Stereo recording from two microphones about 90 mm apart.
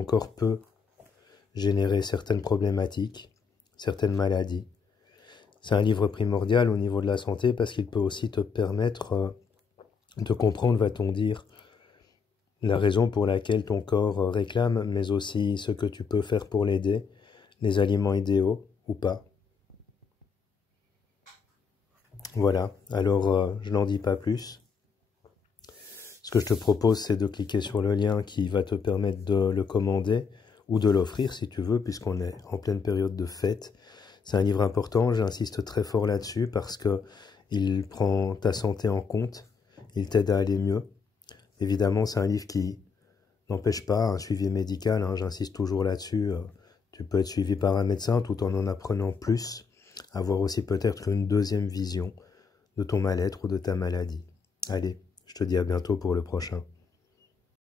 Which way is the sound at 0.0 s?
45° left (ahead or behind).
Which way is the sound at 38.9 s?
35° left (ahead or behind).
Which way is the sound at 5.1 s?
55° left (ahead or behind).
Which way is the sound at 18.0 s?
55° left (ahead or behind).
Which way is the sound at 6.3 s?
60° left (ahead or behind).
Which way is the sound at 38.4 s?
50° left (ahead or behind).